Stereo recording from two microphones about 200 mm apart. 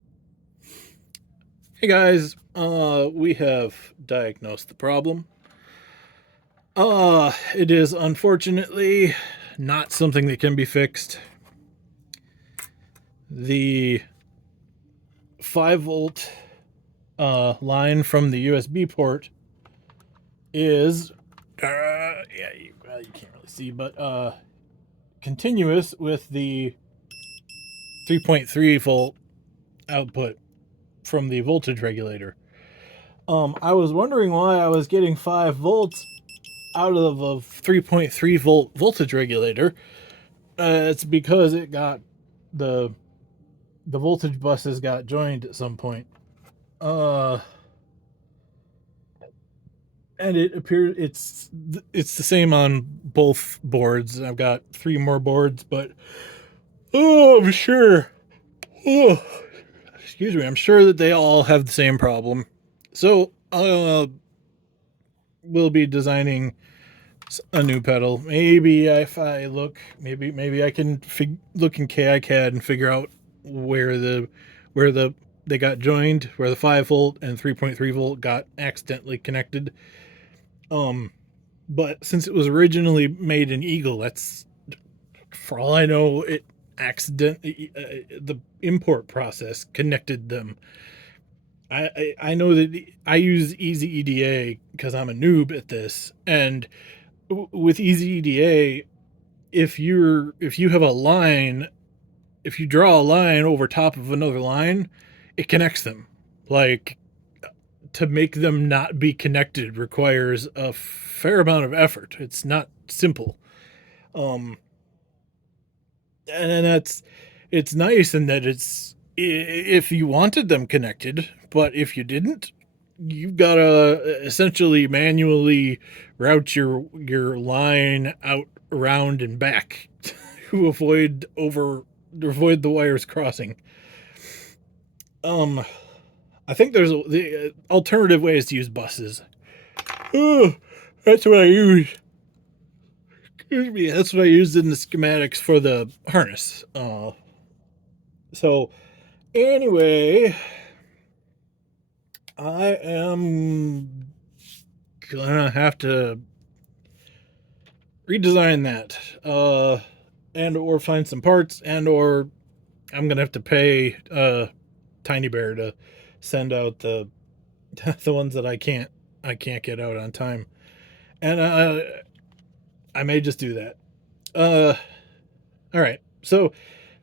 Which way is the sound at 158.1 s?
55° right (ahead or behind).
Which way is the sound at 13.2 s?
55° right (ahead or behind).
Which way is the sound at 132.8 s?
55° right (ahead or behind).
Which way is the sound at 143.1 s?
55° right (ahead or behind).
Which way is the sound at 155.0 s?
55° right (ahead or behind).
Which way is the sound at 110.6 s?
55° right (ahead or behind).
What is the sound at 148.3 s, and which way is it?
Speech, 55° right (ahead or behind).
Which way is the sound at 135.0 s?
55° right (ahead or behind).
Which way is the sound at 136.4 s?
55° right (ahead or behind).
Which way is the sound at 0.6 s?
45° right (ahead or behind).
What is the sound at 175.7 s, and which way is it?
Speech, 55° right (ahead or behind).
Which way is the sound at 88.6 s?
55° right (ahead or behind).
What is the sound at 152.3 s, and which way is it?
Speech, 55° right (ahead or behind).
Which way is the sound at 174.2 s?
55° right (ahead or behind).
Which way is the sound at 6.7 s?
55° right (ahead or behind).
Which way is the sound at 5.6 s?
55° right (ahead or behind).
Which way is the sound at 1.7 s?
55° right (ahead or behind).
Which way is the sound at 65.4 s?
55° right (ahead or behind).